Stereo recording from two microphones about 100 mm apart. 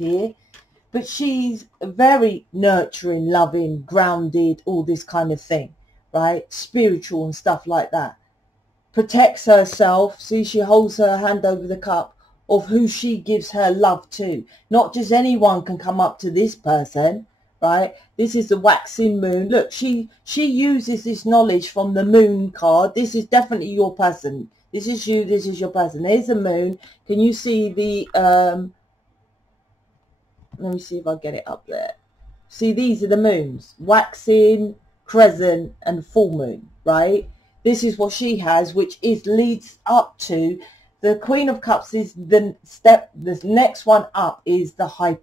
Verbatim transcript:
here. But she's very nurturing, loving, grounded, all this kind of thing, right? Spiritual and stuff like that. Protects herself. See, she holds her hand over the cup of who she gives her love to. Not just anyone can come up to this person, right? This is the waxing moon. Look, she she uses this knowledge from the moon card. This is definitely your person. This is you. This is your person. There's the moon. Can you see the... Um, let me see if I get it up there. See, these are the moons. Waxing, crescent, and full moon, right? This is what she has, which is leads up to... The Queen of Cups is the step, the next one up is the High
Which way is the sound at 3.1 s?
55° left (ahead or behind).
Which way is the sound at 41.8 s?
45° left (ahead or behind).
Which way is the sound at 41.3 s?
60° left (ahead or behind).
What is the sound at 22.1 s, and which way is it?
Speech, 55° left (ahead or behind).